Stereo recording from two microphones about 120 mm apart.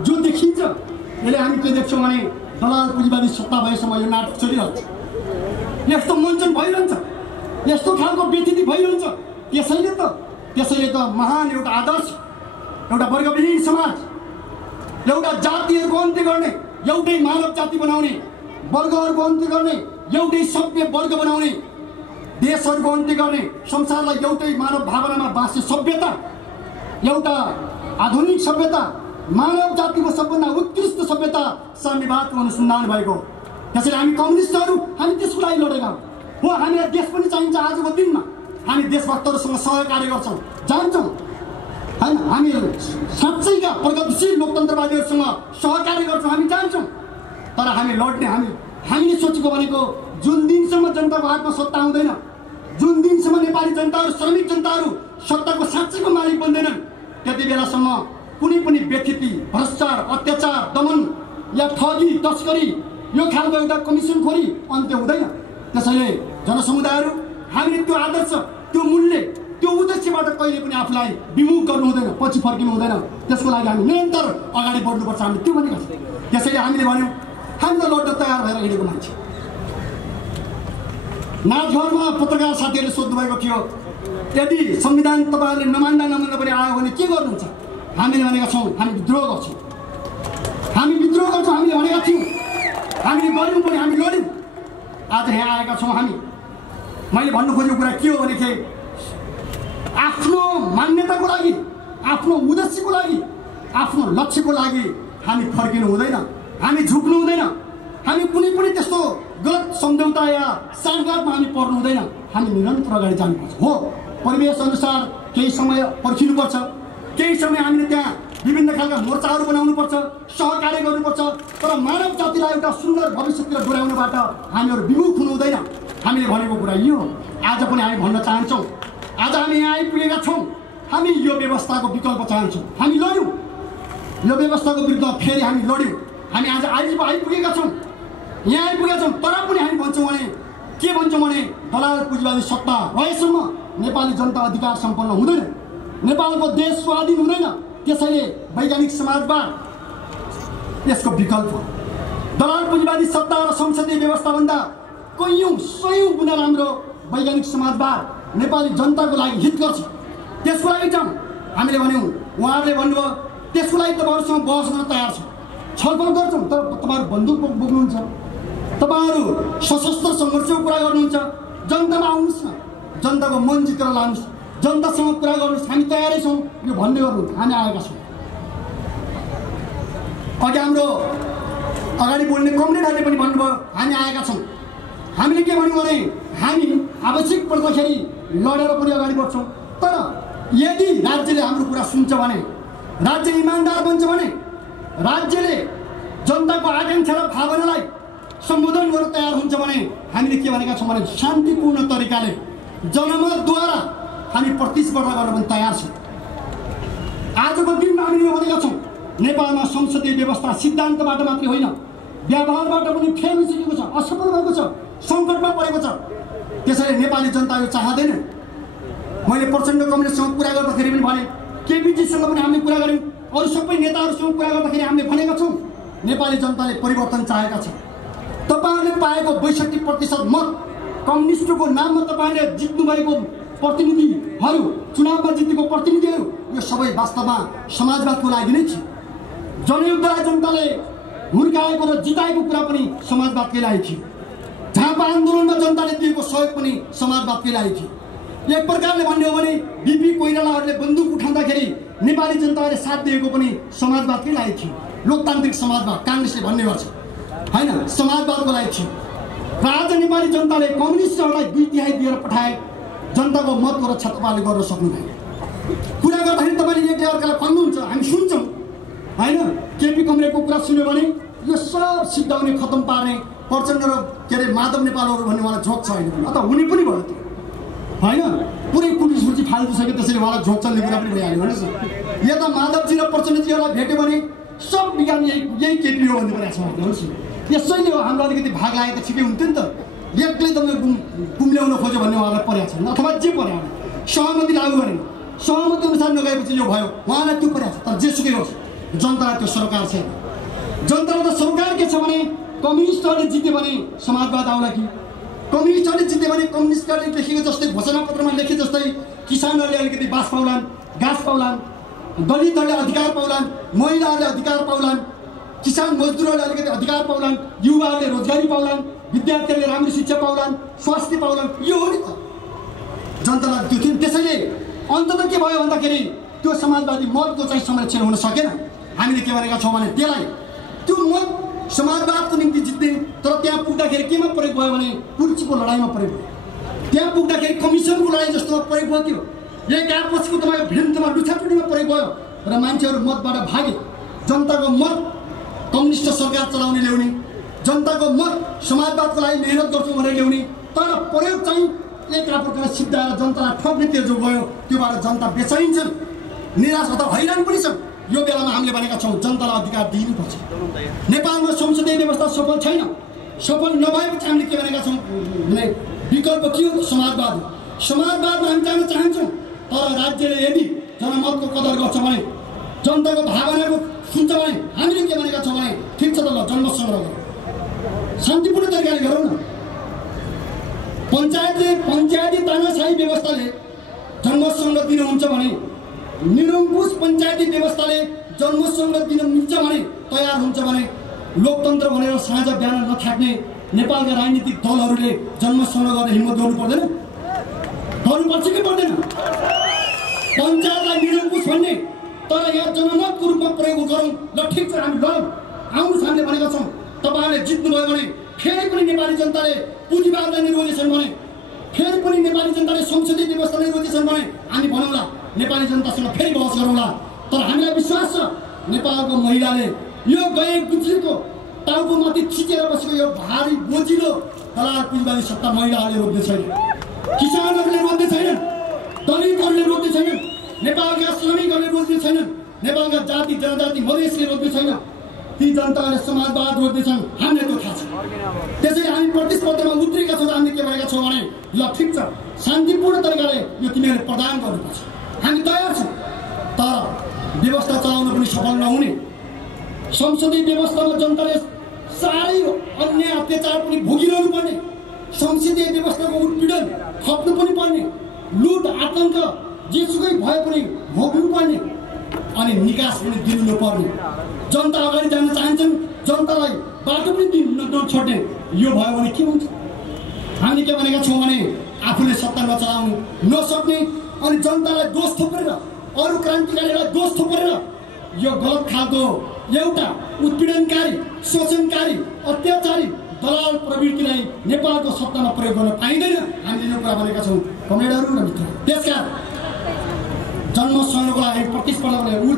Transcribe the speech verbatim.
जो देखिन्छ यसले हामी के देख्छौँ भने दलाल पुँजीवादी सत्ता भएसम्म यो नाटक चलिरहन्छ। यस्तो मञ्चन भइरहन्छ, यस्तो खालको व्यथिति भइरहन्छ। त्यसैले त त्यसैले त महान एउटा आदर्श, एउटा वर्गविहीन समाज, एउटा जातिहरूको अन्त्य गर्ने, एउटै मानव जाति बनाउने, वर्गहरूको अन्त्य गर्ने, एउटै सभ्य वर्ग बनाउने, देशहरूको अन्त्य गर्ने, संसारलाई एउटै मानव भावनामा बाँच्ने सभ्यता, एउटा आधुनिक सभ्यता, मानव जातिको सबभन्दा उत्कृष्ट सभ्यता साम्यवादको अनुसन्धान भएको। त्यसैले हामी कम्युनिस्टहरू हामी त्यसको लागि लडेका हो। हामीलाई देश पनि चाहिन्छ। आजको दिनमा हामी देशभक्तहरूसँग सहकार्य गर्छौँ, जान्छौँ हैन। हामी साँच्चैका प्रगतिशील लोकतन्त्रवादीहरूसँग सहकार्य गर्छौँ, हामी जान्छौँ। तर हामी लड्ने हामी हामीले सोचेको भनेको जुन दिनसम्म जनताको हातमा सत्ता आउँदैन, जुन दिनसम्म नेपाली जनताहरू श्रमिक जनताहरू सत्ताको साँच्चैको मालिक बन्दैनन्, त्यति बेलासम्म कुनै पनि व्यथिति, भ्रष्टाचार, अत्याचार, दमन या ठगी, तस्करी, यो खालको एउटा कमिसनखोरी अन्त्य हुँदैन। त्यसैले जनसमुदायहरू हामीले त्यो आदर्श, त्यो मूल्य, त्यो उद्देश्यबाट कहिले पनि आफूलाई विमुख गर्नु हुँदैन, पछि फर्किनु हुँदैन। त्यसको लागि हामी निरन्तर अगाडि बढ्नुपर्छ। हामीले त्यो भनेको छ। त्यसैले हामीले भन्यौँ हामी त लड्न तयार भएर हिँडेको मान्छे। नाचघरमा पत्रकार साथीहरूले सोध्नु भएको थियो यदि संविधान तपाईँहरूले नमान्दा नमान्दा पनि आयो भने के गर्नुहुन्छ? हामीले भनेका छौँ हामी विद्रोह गर्छौँ, हामी विद्रोह गर्छौँ। हामीले भनेका थियौँ, हामीले गऱ्यौँ पनि, हामी लड्यौँ। आज यहाँ आएका छौँ हामी। मैले भन्नु खोजेको कुरा के हो भनेदेखि आफ्नो मान्यताको लागि, आफ्नो उद्देश्यको लागि, आफ्नो लक्ष्यको लागि हामी फर्किनु हुँदैन, हामी झुक्नु हुँदैन, हामी कुनै पनि त्यस्तो गलत सम्झौता या साँठगाँठमा हामी पर्नु हुँदैन। हामी निरन्तर अगाडि जानुपर्छ। हो, परिवेश अनुसार केही समय पर्खिनुपर्छ, केही समय हामीले त्यहाँ विभिन्न खालका मोर्चाहरू बनाउनुपर्छ, सहकार्य गर्नुपर्छ। तर मानव जातिलाई एउटा सुन्दर भविष्यतिर डोर्याउनबाट हामीहरू विमुख हुनु हुँदैन। हामीले भनेको कुरा यो आज पनि हामी भन्न चाहन्छौँ। आज हामी यहाँ आइपुगेका छौँ, हामी यो व्यवस्थाको विकल्प चाहन्छौँ। हामी लड्यौँ, यो व्यवस्थाको विरुद्ध फेरि हामी लड्यौँ। हामी आज आज आइपुगेका छौँ, यहाँ आइपुगेका छौँ। तर पनि हामी भन्छौँ भने के भन्छौँ भने दलाल पुँजीवादी सत्ता रहेसम्म नेपाली जनता अधिकार सम्पन्न हुँदैन, नेपालको देश स्वाधीन हुँदैन। त्यसैले वैज्ञानिक समाजवाद यसको विकल्प हो। दलाल पुँजीवादी सत्ता र संसदीय व्यवस्थाभन्दा कैयौँ सयौँ गुणा राम्रो वैज्ञानिक समाजवाद नेपाली जनताको लागि हित गर्छ। त्यसको लागि जाउँ। हामीले भन्यौँ, उहाँहरूले भन्नुभयो त्यसको लागि तपाईँहरूसँग बहस गर्न तयार छ, छलफल गर्छौँ। तर तपाईँहरू बन्दुक बोक्नुहुन्छ, तपाईँहरू सशस्त्र सङ्घर्षको कुरा गर्नुहुन्छ। जनतामा आउनुहोस् न, जनताको मन जितेर लानुहोस्, जनतासँग कुरा गर्नुहोस्। हामी तयारै छौँ यो भन्ने गर्नु हामी आएका छौँ। अघि हाम्रो अगाडि बोल्ने कमरेडहरूले पनि भन्नुभयो हामी आएका छौँ। हामीले के भन्यौँ भने हामी आवश्यक पर्दाखेरि लडेर पनि अगाडि बढ्छौँ। तर यदि राज्यले हाम्रो कुरा सुन्छ भने, राज्य इमान्दार बन्छ भने, राज्यले जनताको आकाङ्क्षा र भावनालाई सम्बोधन गर्न तयार हुन्छ भने हामीले के भनेका छौँ भने शान्तिपूर्ण तरिकाले जनमतद्वारा हामी प्रतिस्पर्धा गर्न पनि तयार छौँ। आजको दिनमा हामीले यो भनेका छौँ नेपालमा संसदीय व्यवस्था सिद्धान्तबाट मात्रै होइन, व्यवहारबाट पनि फेलिसकेको छ, असफल भएको छ, सङ्कटमा परेको छ। त्यसैले नेपाली जनता यो चाहँदैन। मैले प्रचण्ड कमरेडसँग कुरा गर्दाखेरि पनि भने, केपीजीसँग पनि हामीले कुरा गऱ्यौँ, अरू सबै नेताहरूसँग कुरा गर्दाखेरि हामीले भनेका छौँ नेपाली जनताले परिवर्तन चाहेका छ। तपाईँहरूले पाएको बैसठी प्रतिशत मत, कम्युनिस्टको नाममा तपाईँले जित्नु भएको प्रतिनिधिहरू, चुनावमा जितेको प्रतिनिधिहरू, यो सबै वास्तवमा समाजवादको लागि नै थियो। जनयुद्धलाई जनताले हुर्काएको र जिताएको कुरा पनि समाजवादकै लागि थियो। झापा आन्दोलनमा जनताले दिएको सहयोग पनि समाजवादकै लागि थियो। एक प्रकारले भन्ने हो भने बिपी कोइरालाहरूले बन्दुक उठाउँदाखेरि नेपाली जनताले साथ दिएको पनि समाजवादकै लागि थियो। लोकतान्त्रिक समाजवाद काङ्ग्रेसले भन्ने गर्छ होइन, समाजवादको लागि थियो। र आज नेपाली जनताले कम्युनिस्टहरूलाई दुई तिहाई दिएर पठाए, जनताको मतको रक्षा तपाईँले गर्न सक्नुभयो। कुरा गर्दाखेरि तपाईँले एकले अर्कालाई पाल्नुहुन्छ, हामी सुन्छौँ होइन। केपी कमरेडको कुरा सुन्यो भने यो सब सिद्धाउने खत्तम पार्ने प्रचण्ड र के अरे माधव नेपालहरू भन्ने उहाँलाई झोक छ होइन, अथवा हुने पनि भयो त्यो होइन। पुरै कुटी सुर्ची फालिदिइसक्यो, त्यसरी उहाँलाई झोक चल्ने कुरा पनि भइहाल्यो हेर्नुहोस् न। यता माधवजी र प्रचण्डजीहरूलाई भेट्यो भने सब विज्ञान यही यही केपी हो भन्ने कुरा छ हेर्नुहोस् न। यसैले हो हाम्रो अलिकति भाग लागेको ठिकै हुन्थ्यो नि त। एक्लै तपाईँ गुम गुम्ल्याउन खोज्यो भन्ने उहाँलाई परेको छैन, अथवा जे पर्यो सहमति लागू गरेन, सहमति अनुसार नगएपछि यो भयो उहाँलाई त्यो परेको छ। तर जेसुकै होस् जनतालाई त्यो सरकार छैन। जनतालाई त सरकार के छ भने कम्युनिस्टहरूले जित्यो भने समाजवाद आउला कि, कम्युनिस्टहरूले जित्यो भने कम्युनिस्टहरूले लेखेको जस्तै घोषणापत्रमा लेखे जस्तै किसानहरूले अलिकति बास पाउलान्, घाँस पाउलान्, दलितहरूले अधिकार पाउलान्, महिलाहरूले अधिकार पाउलान्, किसान मजदुरहरूले अलिकति अधिकार पाउलान्, युवाहरूले रोजगारी पाउलान्, विद्यार्थीहरूले राम्रो शिक्षा पाउलान्, स्वास्थ्य पाउलान्। यो हो नि त जनतालाई त्यो थियो। त्यसैले अन्तत के भयो भन्दाखेरि त्यो समाजवादी मतको चाहिँ संरक्षण हुन सकेन। हामीले के भनेका छौँ भने त्यसलाई त्यो मत समाजवादको निम्ति जित्ने, तर त्यहाँ पुग्दाखेरि केमा प्रयोग भयो भने पुल्चीको लडाइँमा प्रयोग भयो। त्यहाँ पुग्दाखेरि कमिसनको लडाइँ जस्तोमा प्रयोग भयो। त्यो एक आपसको तपाईँको भिडन्तमा लुछाटुटीमा प्रयोग भयो र मान्छेहरू मतबाट भागे। जनताको मत कम्युनिस्ट सरकार चलाउने ल्याउने, जनताको मत समाजवादको लागि मेहनत गर्छौँ भनेर ल्याउने, तर प्रयोग चाहिँ एक आपसलाई सिद्धाएर जनतालाई ठग्ने जो गयो त्योबाट जनता बेचैन छन्, निराश अथवा हैरान पनि छन्। यो बेलामा हामीले भनेका छौँ जनतालाई अधिकार दिनुपर्छ। नेपालमा संसदीय व्यवस्था सफल छैन, सफल नभएपछि हामीले के भनेका छौँ भने विकल्प के हो? समाजवाद हो। समाजवादमा हामी जान चाहन्छौँ, तर राज्यले यदि जनमतको कदर गर्छ भने, जनताको भावनाको सुन्छ भने हामीले के भनेका छौँ भने ठिक छ त ल जन्म सङ्ग्रह गरौँ, शान्तिपूर्ण तरिकाले गरौँ न। पञ्चायतले पञ्चायती तानाशाही व्यवस्थाले जन्मसङ्ग्रह दिनुहुन्छ भने, निरङ्कुश पञ्चायती व्यवस्थाले जन्मसङ्ग्रह दिन मिल्छ भने, तयार हुन्छ भने लोकतन्त्र भनेर साँझ बिहान नथाक्ने नेपालका राजनीतिक दलहरूले जन्मसङ्ग्रह गर्ने हिम्मत गर्नु पर्दैन? गर्नुपर्छ कि पर्दैन? पञ्चायतलाई निरङ्कुश भन्ने, तर यहाँ जनमतको रूपमा प्रयोग गरौँ। ल ठिक छ, हामी लडौँ, आउनुहोस्। हामीले भनेका छौँ तपाईँहरूले जित्नुभयो भने फेरि पनि नेपाली जनताले पुँजीवादलाई निर्वोजेछन् भने, फेरि पनि नेपाली जनताले संसदीय व्यवस्था निर्वोजेछन् भने हामी भनौँला, नेपाली जनतासँग फेरि बहस गरौँला। तर हामीलाई विश्वास छ नेपालको महिलाले यो गए गुज्रीको टाउकोमाथि थिचेर बसेको यो भारी बोजिलो दलाल पुँजीवादी सत्ता महिलाहरूले रोक्ने छैन, किसानहरूले रोक्ने छैनन्, दलितहरूले रोक्ने छैनन्, नेपालका श्रमिकहरूले रोक्ने छैनन्, नेपालका जाति जनजाति मधेसले रोक्ने छैन। ती जनताले समाजवाद रोक्दैछन्, हामीलाई त्यो थाहा छ। त्यसैले हामी प्रतिस्पर्धामा उत्रिएका छौँ। हामीले के भनेका छौँ भने ल ठिक छ, शान्तिपूर्ण तरिकाले यो तिमीहरूले प्रदान गर्नुपर्छ, हामी तयार छौँ। तर व्यवस्था चलाउन पनि सफल नहुने, संसदीय व्यवस्थामा जनताले साह्रै अन्याय अत्याचार पनि भोगिरहनु पर्ने, संसदीय व्यवस्थाको उत्पीडन खप्नु पनि पर्ने, लुट आतङ्क जेसुकै भए पनि भोग्नु पर्ने, अनि निकास पनि दिनु नपर्ने। जनता अगाडि जान चाहन्छन्, जनतालाई बाटो पनि दिन नछोड्ने। यो भयो भने के हुन्छ? हामीले के भनेका छौँ भने आफूले सत्ता नचलाउनु नसक्ने अनि जनतालाई दोष थोपेर, अरू क्रान्तिकारीलाई दोष थोपेर यो गलत खालको एउटा उत्पीडनकारी, शोषणकारी, अत्याचारी दलाल प्रवृत्तिलाई नेपालको सत्तामा प्रयोग गर्न पाइँदैन। हामीले यो कुरा भनेका छौँ कमरेडहरू र मित्रहरू। त्यसकारण जन्मसङ्ग्रहको लागि प्रतिस्पर्धाको लागि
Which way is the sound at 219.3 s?
35° left (ahead or behind).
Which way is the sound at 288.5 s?
35° left (ahead or behind).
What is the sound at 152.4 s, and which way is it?
A man's voice, 35° left (ahead or behind).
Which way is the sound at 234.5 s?
35° left (ahead or behind).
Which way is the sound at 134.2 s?
35° left (ahead or behind).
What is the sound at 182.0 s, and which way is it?
A man's voice, 35° left (ahead or behind).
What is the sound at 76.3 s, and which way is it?
A man's voice, 35° left (ahead or behind).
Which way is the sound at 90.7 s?
35° left (ahead or behind).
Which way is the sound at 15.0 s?
35° left (ahead or behind).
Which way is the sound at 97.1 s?
30° left (ahead or behind).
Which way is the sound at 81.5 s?
35° left (ahead or behind).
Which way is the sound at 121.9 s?
35° left (ahead or behind).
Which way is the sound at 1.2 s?
35° left (ahead or behind).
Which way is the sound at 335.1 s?
35° left (ahead or behind).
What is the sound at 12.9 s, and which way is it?
A man's voice, 35° left (ahead or behind).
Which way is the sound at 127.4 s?
30° left (ahead or behind).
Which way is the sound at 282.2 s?
35° left (ahead or behind).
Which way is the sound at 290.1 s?
35° left (ahead or behind).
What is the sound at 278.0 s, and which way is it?
A man's voice, 35° left (ahead or behind).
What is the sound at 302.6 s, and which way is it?
A man's voice, 35° left (ahead or behind).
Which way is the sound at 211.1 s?
35° left (ahead or behind).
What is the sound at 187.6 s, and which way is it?
A man's voice, 35° left (ahead or behind).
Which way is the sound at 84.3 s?
35° left (ahead or behind).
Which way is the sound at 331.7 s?
35° left (ahead or behind).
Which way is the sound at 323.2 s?
40° left (ahead or behind).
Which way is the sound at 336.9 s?
35° left (ahead or behind).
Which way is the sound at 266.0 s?
35° left (ahead or behind).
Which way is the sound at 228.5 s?
35° left (ahead or behind).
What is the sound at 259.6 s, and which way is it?
A man's voice, 35° left (ahead or behind).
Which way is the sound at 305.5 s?
40° left (ahead or behind).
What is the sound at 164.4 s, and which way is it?
A man's voice, 35° left (ahead or behind).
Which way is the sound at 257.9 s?
35° left (ahead or behind).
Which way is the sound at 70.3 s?
35° left (ahead or behind).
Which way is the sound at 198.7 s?
35° left (ahead or behind).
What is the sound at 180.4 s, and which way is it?
A man's voice, 35° left (ahead or behind).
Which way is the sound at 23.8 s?
35° left (ahead or behind).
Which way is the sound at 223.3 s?
35° left (ahead or behind).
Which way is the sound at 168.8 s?
35° left (ahead or behind).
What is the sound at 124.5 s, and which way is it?
A man's voice, 35° left (ahead or behind).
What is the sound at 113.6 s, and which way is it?
A man's voice, 35° left (ahead or behind).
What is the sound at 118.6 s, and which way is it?
A man's voice, 35° left (ahead or behind).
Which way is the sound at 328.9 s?
35° left (ahead or behind).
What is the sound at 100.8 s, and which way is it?
A man's voice, 35° left (ahead or behind).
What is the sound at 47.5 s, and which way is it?
A man's voice, 30° left (ahead or behind).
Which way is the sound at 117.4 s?
35° left (ahead or behind).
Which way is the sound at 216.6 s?
35° left (ahead or behind).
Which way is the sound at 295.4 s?
35° left (ahead or behind).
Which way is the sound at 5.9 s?
35° left (ahead or behind).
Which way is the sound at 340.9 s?
35° left (ahead or behind).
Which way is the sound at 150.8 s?
35° left (ahead or behind).